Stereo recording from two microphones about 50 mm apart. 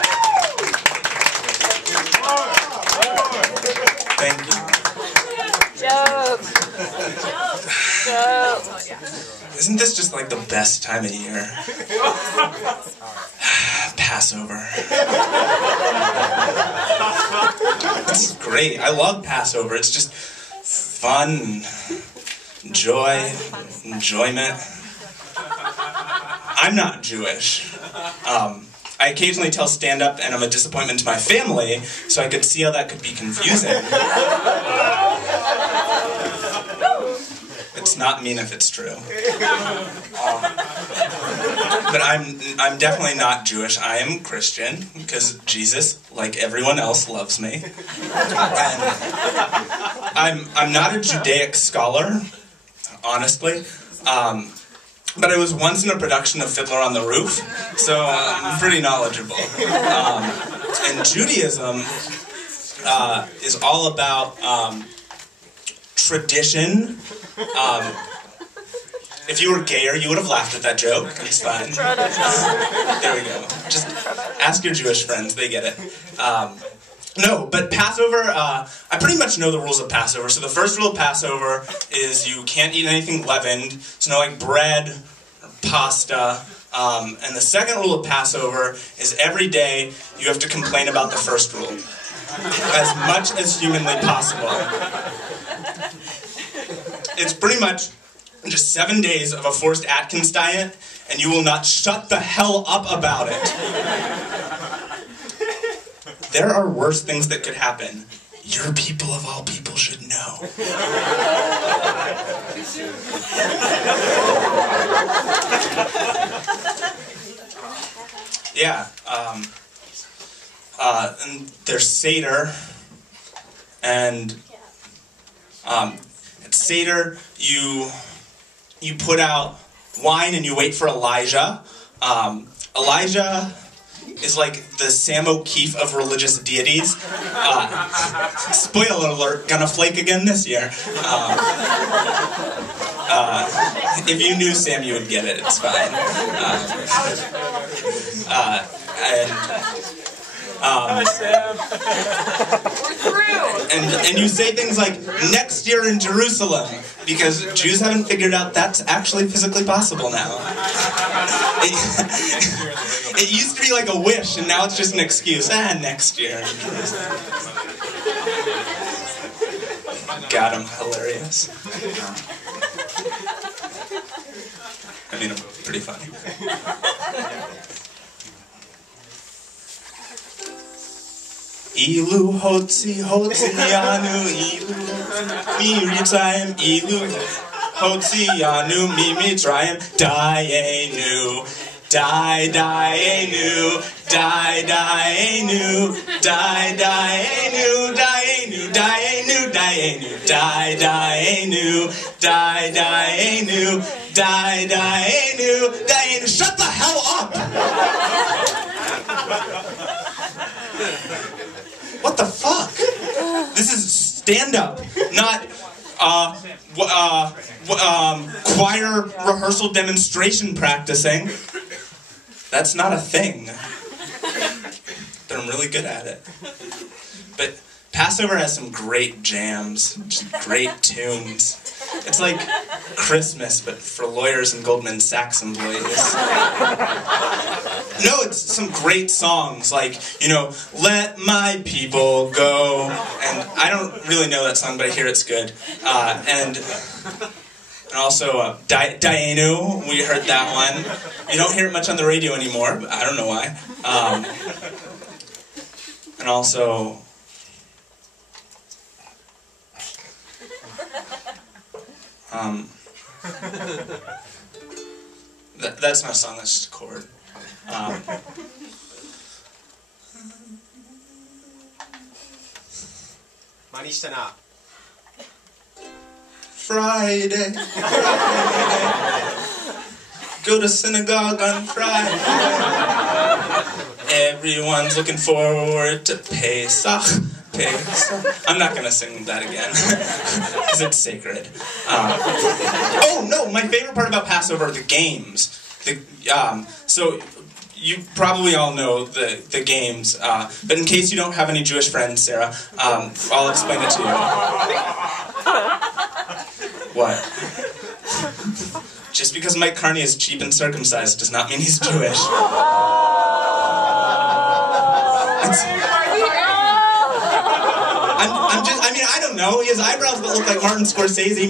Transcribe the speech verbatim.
Thank you. Joke. Joke. Isn't this just like the best time of year? Passover. It's great. I love Passover. It's just fun, joy, enjoyment. I'm not Jewish. Um, I occasionally tell stand-up and I'm a disappointment to my family, so I could see how that could be confusing. It's not mean if it's true. Um, but I'm, I'm definitely not Jewish. I am Christian, because Jesus, like everyone else, loves me. And I'm, I'm not a Judaic scholar, honestly. Um, But I was once in a production of Fiddler on the Roof, so I'm pretty knowledgeable. Um, and Judaism uh, is all about um, tradition. Um, if you were gayer, you would have laughed at that joke. It's fine. There we go. Just ask your Jewish friends; they get it. Um, No, but Passover, uh, I pretty much know the rules of Passover. So the first rule of Passover is you can't eat anything leavened, so no like bread or pasta. Um, and the second rule of Passover is every day you have to complain about the first rule, as much as humanly possible. It's pretty much just seven days of a forced Atkins diet, and you will not shut the hell up about it. There are worse things that could happen. Your people of all people should know. Yeah. Um, uh, and there's Seder. And um, at Seder, you, you put out wine and you wait for Elijah. Um, Elijah is like the Sam O'Keefe of religious deities. Uh, spoiler alert, gonna flake again this year. Um, uh, if you knew Sam, you would get it, it's fine. Uh, uh, and, um, and, and you say things like, next year in Jerusalem, because Jews haven't figured out that's actually physically possible now. It, It used to be like a wish, and now it's just an excuse. Ah, next year. Got him. Hilarious. I mean, pretty funny. Ilu hotzi hotzi anu ilu miri time ilu hotzi anu mimi time daenu die daenu die daenu die daenu daenu daenu daenu die daenu die daenu die daenu daenu. Shut the hell up! What the fuck? This is stand-up, not uh, uh, um, choir rehearsal demonstration practicing. That's not a thing. But I'm really good at it. But Passover has some great jams, just great tunes. It's like Christmas, but for lawyers and Goldman Sachs employees. No, it's some great songs, like, you know, Let My People Go. And I don't really know that song, but I hear it's good. Uh, and, and also, uh, Daenu, we heard that one. You don't hear it much on the radio anymore, but I don't know why. Um, and also... Um, that, that's not a song, that's just a chord. Um, Friday, Friday. Go to synagogue on Friday. Everyone's looking forward to Pesach. I'm not going to sing that again, because it's sacred. Um, oh, no, my favorite part about Passover are the games. The, um, so, you probably all know the, the games, uh, but in case you don't have any Jewish friends, Sarah, um, I'll explain it to you. What? Just because Mike Carney is cheap and circumcised does not mean he's Jewish. I'm, I'm just, I mean, I don't know. He has eyebrows that look like Martin Scorsese.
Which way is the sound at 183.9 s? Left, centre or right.
Centre.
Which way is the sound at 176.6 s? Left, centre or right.
Right.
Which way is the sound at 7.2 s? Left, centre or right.
Centre.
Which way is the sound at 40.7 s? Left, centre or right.
Right.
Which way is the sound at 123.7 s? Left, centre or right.
Centre.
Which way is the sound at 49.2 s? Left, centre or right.
Right.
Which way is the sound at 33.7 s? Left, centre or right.
Right.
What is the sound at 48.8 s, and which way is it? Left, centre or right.
Speech, centre.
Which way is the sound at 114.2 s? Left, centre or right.
Right.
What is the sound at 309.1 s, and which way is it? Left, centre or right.
A man's voice, centre.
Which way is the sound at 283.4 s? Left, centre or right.
Centre.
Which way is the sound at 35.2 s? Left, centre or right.
Right.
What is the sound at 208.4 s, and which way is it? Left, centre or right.
Chatter, centre.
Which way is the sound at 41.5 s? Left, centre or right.
Right.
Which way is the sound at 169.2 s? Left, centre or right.
Centre.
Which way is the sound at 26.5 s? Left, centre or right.
Centre.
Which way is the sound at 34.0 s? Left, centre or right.
Right.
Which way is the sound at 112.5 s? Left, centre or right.
Centre.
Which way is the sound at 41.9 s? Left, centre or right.
Centre.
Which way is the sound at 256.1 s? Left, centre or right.
Centre.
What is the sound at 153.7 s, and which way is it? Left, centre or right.
A man's voice, centre.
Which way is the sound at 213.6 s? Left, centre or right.
Centre.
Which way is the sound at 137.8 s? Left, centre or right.
Centre.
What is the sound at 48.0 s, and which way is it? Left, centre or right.
Speech, right.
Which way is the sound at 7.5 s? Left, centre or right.
Centre.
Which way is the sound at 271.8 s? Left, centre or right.
Centre.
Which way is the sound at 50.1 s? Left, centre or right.
Centre.